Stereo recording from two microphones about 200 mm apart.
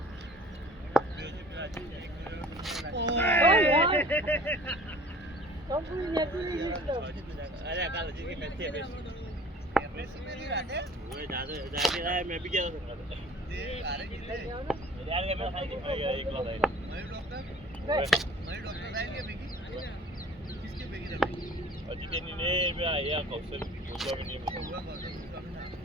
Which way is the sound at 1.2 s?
60° right (ahead or behind).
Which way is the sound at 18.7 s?
55° right (ahead or behind).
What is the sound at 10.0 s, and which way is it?
Speech, 55° right (ahead or behind).